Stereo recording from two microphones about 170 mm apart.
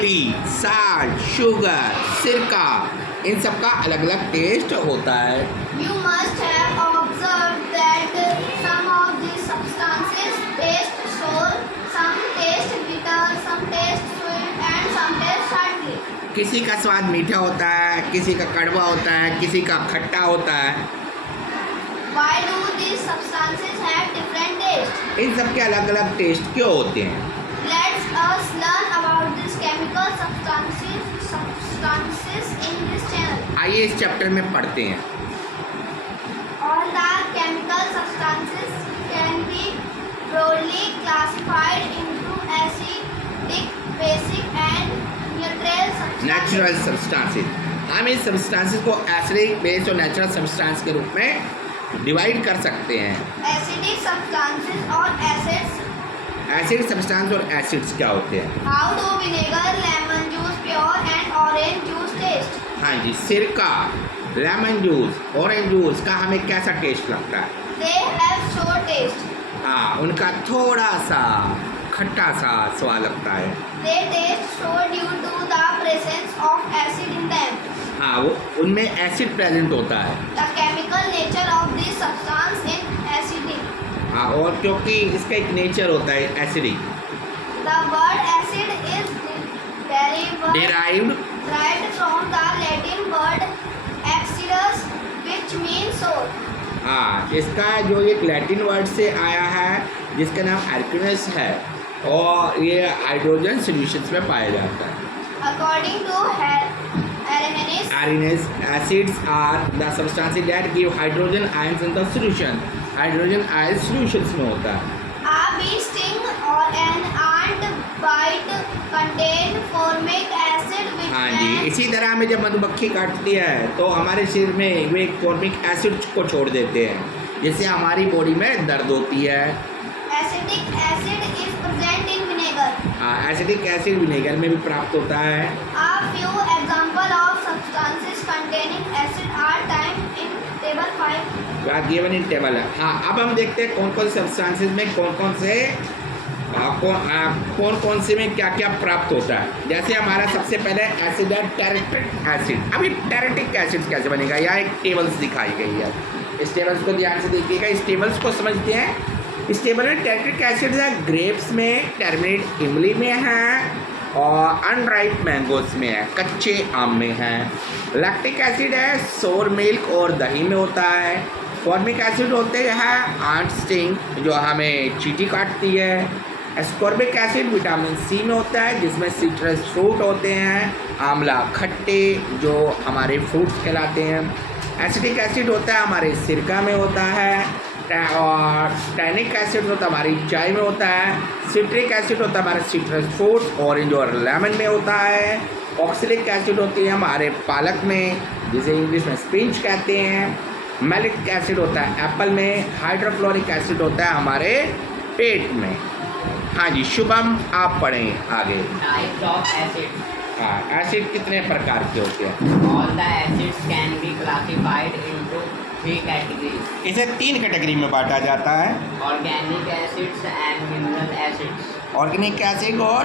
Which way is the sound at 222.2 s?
45° left (ahead or behind).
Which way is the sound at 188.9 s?
10° left (ahead or behind).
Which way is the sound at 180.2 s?
10° left (ahead or behind).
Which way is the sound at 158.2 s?
10° left (ahead or behind).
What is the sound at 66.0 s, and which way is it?
Speech, 70° left (ahead or behind).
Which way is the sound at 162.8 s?
10° left (ahead or behind).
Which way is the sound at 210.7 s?
50° left (ahead or behind).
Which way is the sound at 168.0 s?
10° left (ahead or behind).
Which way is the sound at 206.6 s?
5° left (ahead or behind).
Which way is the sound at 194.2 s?
5° left (ahead or behind).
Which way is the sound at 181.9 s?
Centre (ahead or behind).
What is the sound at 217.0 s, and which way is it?
Speech, 40° left (ahead or behind).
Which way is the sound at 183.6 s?
10° left (ahead or behind).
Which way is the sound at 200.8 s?
10° left (ahead or behind).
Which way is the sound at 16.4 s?
90° left.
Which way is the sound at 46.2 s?
60° left (ahead or behind).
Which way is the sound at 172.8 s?
5° left (ahead or behind).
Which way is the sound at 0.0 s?
90° left.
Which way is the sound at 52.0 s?
70° left (ahead or behind).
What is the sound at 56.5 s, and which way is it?
Speech, 65° left (ahead or behind).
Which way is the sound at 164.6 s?
10° left (ahead or behind).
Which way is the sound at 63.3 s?
65° left (ahead or behind).